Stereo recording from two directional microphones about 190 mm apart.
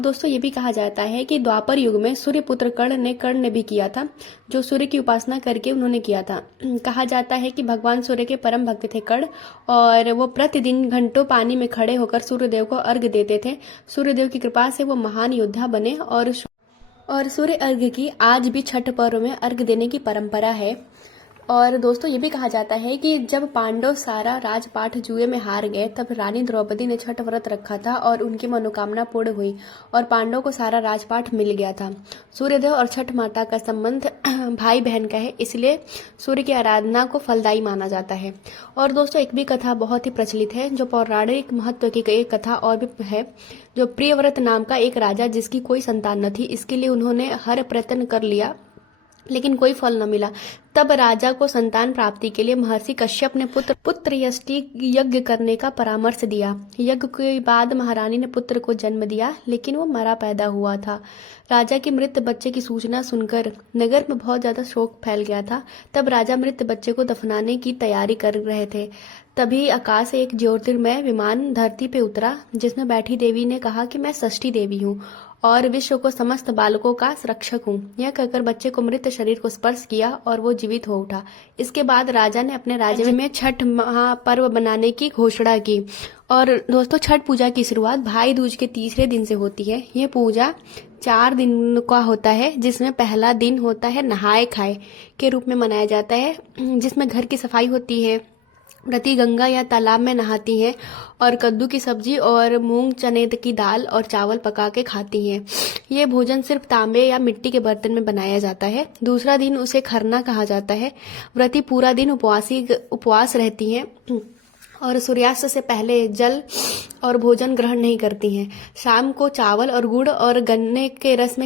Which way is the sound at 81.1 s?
40° left (ahead or behind).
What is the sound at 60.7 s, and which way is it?
Speech, 35° left (ahead or behind).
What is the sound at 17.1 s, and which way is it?
A woman's voice, 25° left (ahead or behind).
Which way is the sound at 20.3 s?
25° left (ahead or behind).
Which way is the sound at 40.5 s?
35° left (ahead or behind).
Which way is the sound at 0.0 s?
30° left (ahead or behind).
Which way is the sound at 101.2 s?
50° left (ahead or behind).